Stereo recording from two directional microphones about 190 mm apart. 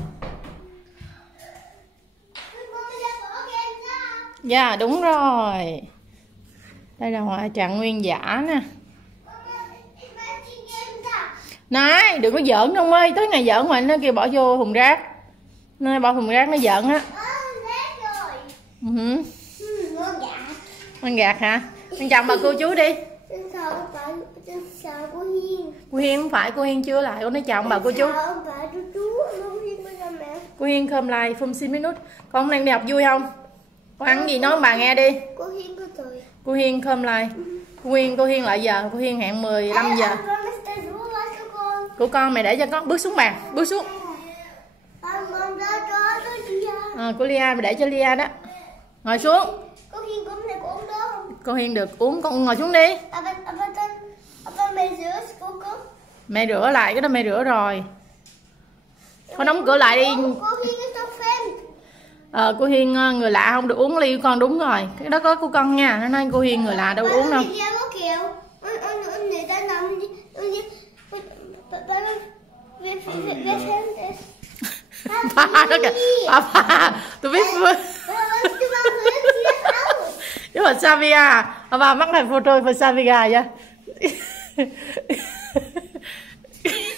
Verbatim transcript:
Dạ đúng rồi. Đây là ngoại trạng nguyên giả nè. Này đừng có giỡn đâu ơi, tới ngày giỡn mà nó kêu bỏ vô thùng rác. Nó bỏ thùng rác nó giỡn á. Ừ. Con gạt hả? Con chào bà cô chú đi. Cô Hiên không phải, cô Hiên chưa lại, cô nói chào bà cô chú. Cô Hiên khom lại phum xin minút. Con đang đi học vui không? Con ăn gì nói bà nghe đi. Cô Hiên có rồi. Cô Hiên khom lại. Cô Hiên, cô Hiên lại giờ, cô Hiên hẹn mười lăm giờ. Của con mày để cho con bước xuống bàn, bước xuống. À, của Lia mày để cho Lia đó. Ngồi xuống. Cô Hiên được uống, con ngồi xuống đi. Mẹ rửa lại cái đó, mẹ rửa rồi. Con đóng cửa lại đi. Ờ, cô Hiên người lạ không được uống ly của con, đúng rồi. Cái đó có của con nha, nên cô Hiên người lạ đâu uống đâu. Ba đó kìa, ba ba, tôi biết. Nhưng mà Savia, bà mắc lại photo của Savia vậy.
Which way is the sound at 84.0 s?
15° right (ahead or behind).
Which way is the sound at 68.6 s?
40° left (ahead or behind).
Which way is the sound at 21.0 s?
5° right (ahead or behind).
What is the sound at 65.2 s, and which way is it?
A woman's voice, 5° left (ahead or behind).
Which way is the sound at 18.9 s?
Centre (ahead or behind).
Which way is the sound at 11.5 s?
5° left (ahead or behind).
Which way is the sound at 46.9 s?
5° left (ahead or behind).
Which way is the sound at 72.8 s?
25° left (ahead or behind).